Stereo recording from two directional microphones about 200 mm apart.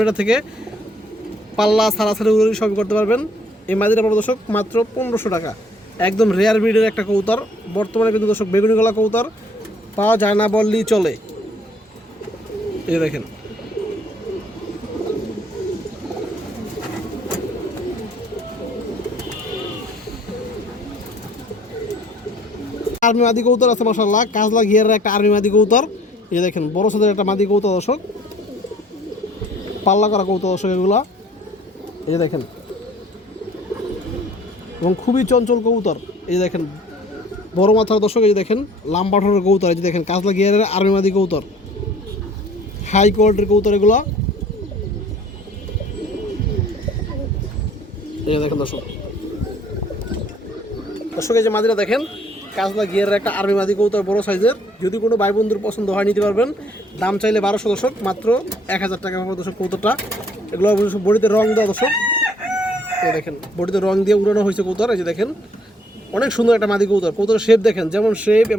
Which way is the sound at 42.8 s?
35° left (ahead or behind).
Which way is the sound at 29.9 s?
35° left (ahead or behind).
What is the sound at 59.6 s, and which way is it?
Speech, 10° left (ahead or behind).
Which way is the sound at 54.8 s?
15° left (ahead or behind).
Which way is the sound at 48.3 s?
25° left (ahead or behind).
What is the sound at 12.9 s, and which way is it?
A man's voice, 5° right (ahead or behind).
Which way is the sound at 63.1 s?
5° left (ahead or behind).